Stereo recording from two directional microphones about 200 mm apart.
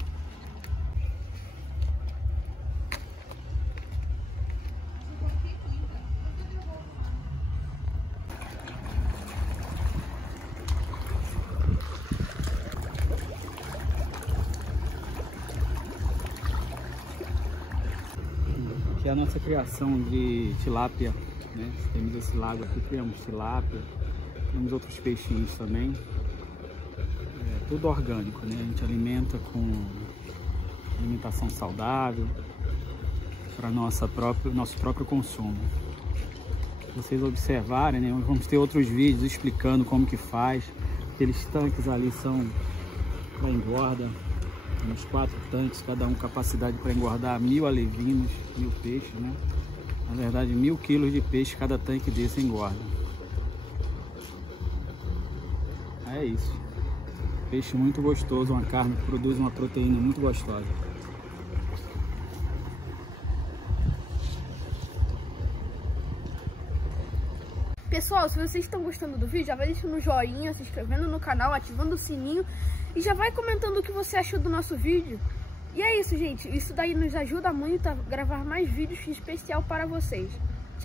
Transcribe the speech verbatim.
Aqui é a nossa criação de tilápia, né? Temos esse lago aqui, criamos tilápia, temos outros peixinhos também. É tudo orgânico, né? A gente alimenta com alimentação saudável para nossa própria, nosso próprio consumo. Se vocês observarem, né? Vamos ter outros vídeos explicando como que faz. Aqueles tanques ali são para engorda. Temos quatro tanques, cada um capacidade para engordar mil alevinos, mil peixes, né? Na verdade, mil quilos de peixe cada tanque desse engorda. É isso. Peixe muito gostoso, uma carne que produz uma proteína muito gostosa. Pessoal, se vocês estão gostando do vídeo, já vai deixando um joinha, se inscrevendo no canal, ativando o sininho e já vai comentando o que você achou do nosso vídeo. E é isso, gente. Isso daí nos ajuda muito a gravar mais vídeos especial para vocês.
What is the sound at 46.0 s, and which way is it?
Speech, 15° right (ahead or behind).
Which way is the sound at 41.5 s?
15° right (ahead or behind).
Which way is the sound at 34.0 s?
Centre (ahead or behind).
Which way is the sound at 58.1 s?
15° right (ahead or behind).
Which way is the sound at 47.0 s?
Centre (ahead or behind).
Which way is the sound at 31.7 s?
5° left (ahead or behind).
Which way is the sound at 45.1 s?
30° right (ahead or behind).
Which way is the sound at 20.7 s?
5° left (ahead or behind).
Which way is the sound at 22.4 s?
10° left (ahead or behind).